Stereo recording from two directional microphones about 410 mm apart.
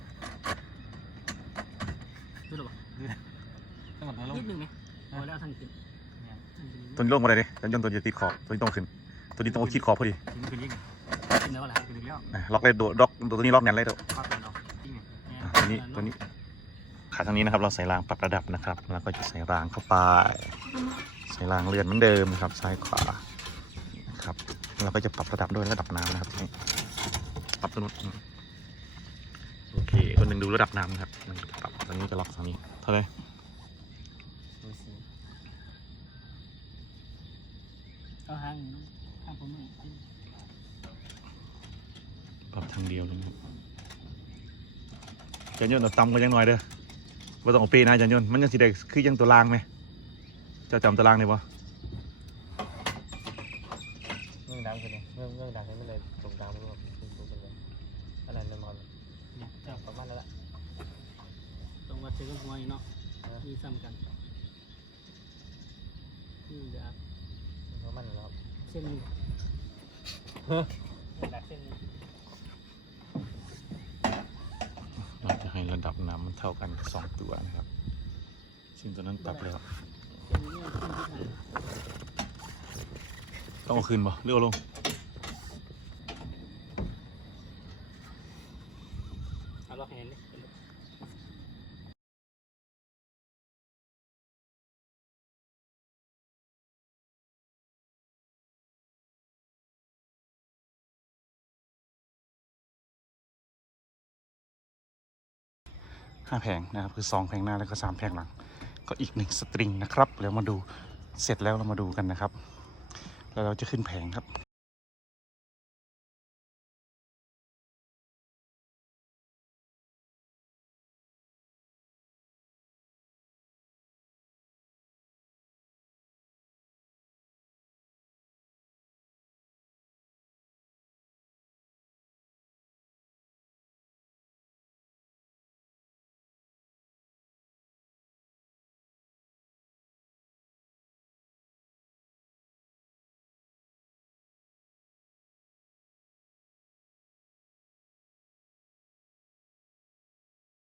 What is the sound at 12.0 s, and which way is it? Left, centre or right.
Speech, centre.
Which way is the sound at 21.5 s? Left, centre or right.
Centre.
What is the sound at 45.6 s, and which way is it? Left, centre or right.
Speech, centre.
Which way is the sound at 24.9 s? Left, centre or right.
Centre.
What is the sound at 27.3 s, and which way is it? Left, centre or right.
Keys jangling, centre.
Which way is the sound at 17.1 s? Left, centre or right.
Centre.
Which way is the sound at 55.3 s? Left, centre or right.
Centre.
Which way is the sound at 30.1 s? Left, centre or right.
Centre.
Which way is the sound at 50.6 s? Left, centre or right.
Right.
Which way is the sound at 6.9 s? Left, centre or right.
Centre.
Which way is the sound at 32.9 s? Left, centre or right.
Centre.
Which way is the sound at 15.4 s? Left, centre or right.
Centre.